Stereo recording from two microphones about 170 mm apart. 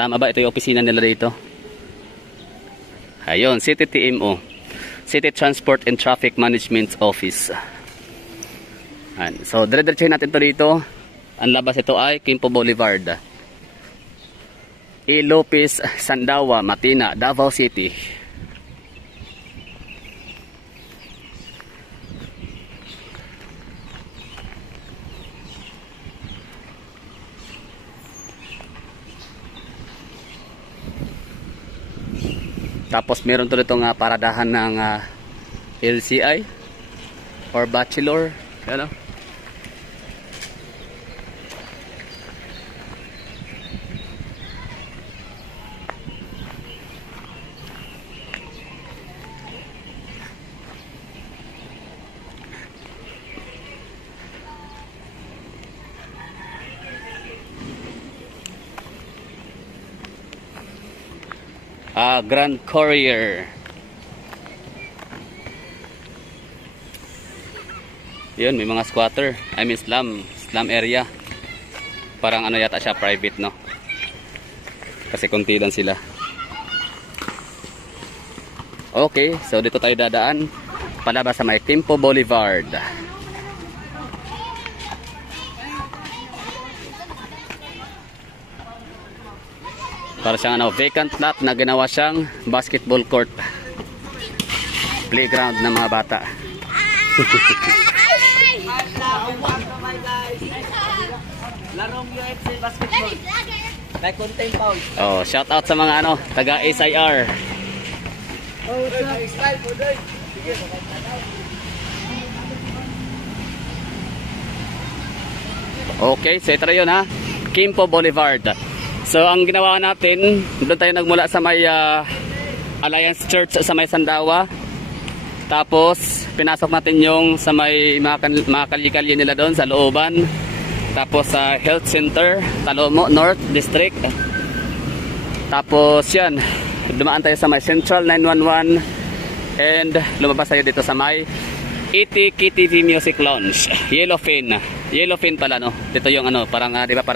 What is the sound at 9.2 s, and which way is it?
Speech, 15° left (ahead or behind).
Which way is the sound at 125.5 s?
30° left (ahead or behind).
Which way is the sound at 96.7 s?
35° left (ahead or behind).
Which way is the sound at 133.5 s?
40° left (ahead or behind).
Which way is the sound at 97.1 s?
15° left (ahead or behind).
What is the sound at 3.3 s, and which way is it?
Speech, centre (ahead or behind).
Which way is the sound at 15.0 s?
15° left (ahead or behind).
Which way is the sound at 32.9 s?
15° left (ahead or behind).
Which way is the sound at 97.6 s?
25° left (ahead or behind).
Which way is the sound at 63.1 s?
Centre (ahead or behind).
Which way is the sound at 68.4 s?
10° left (ahead or behind).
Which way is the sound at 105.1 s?
25° left (ahead or behind).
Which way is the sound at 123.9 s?
25° left (ahead or behind).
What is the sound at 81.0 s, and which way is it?
Speech, 10° left (ahead or behind).